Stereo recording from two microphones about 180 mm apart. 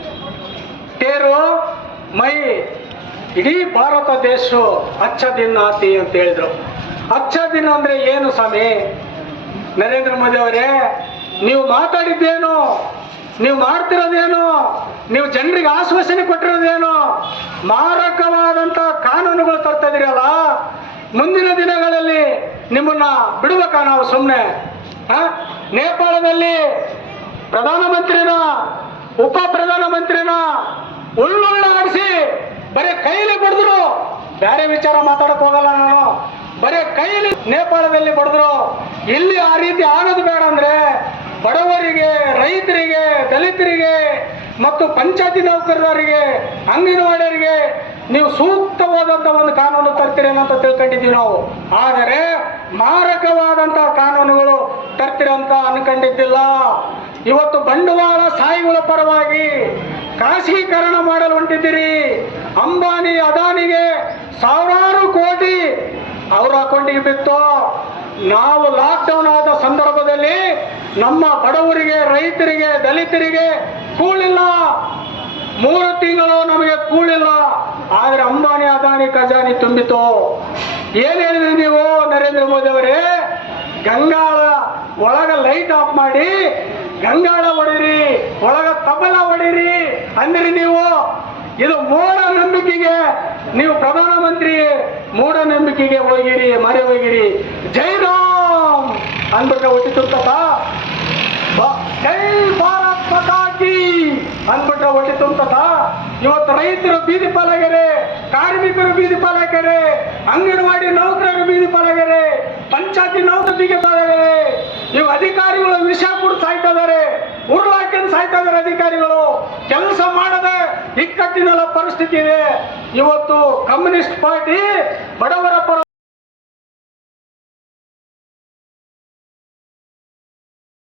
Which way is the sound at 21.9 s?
70° left (ahead or behind).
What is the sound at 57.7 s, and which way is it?
A man's voice, 70° left (ahead or behind).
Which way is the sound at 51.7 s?
70° left (ahead or behind).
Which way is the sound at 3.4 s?
65° left (ahead or behind).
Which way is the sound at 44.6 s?
70° left (ahead or behind).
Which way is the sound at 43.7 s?
70° left (ahead or behind).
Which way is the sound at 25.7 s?
60° left (ahead or behind).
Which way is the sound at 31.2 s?
55° left (ahead or behind).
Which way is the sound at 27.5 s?
40° left (ahead or behind).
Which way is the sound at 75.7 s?
80° left.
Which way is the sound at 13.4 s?
70° left (ahead or behind).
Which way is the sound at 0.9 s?
70° left (ahead or behind).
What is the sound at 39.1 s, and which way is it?
A man's voice, 70° left (ahead or behind).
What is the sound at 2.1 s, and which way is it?
A man's voice, 70° left (ahead or behind).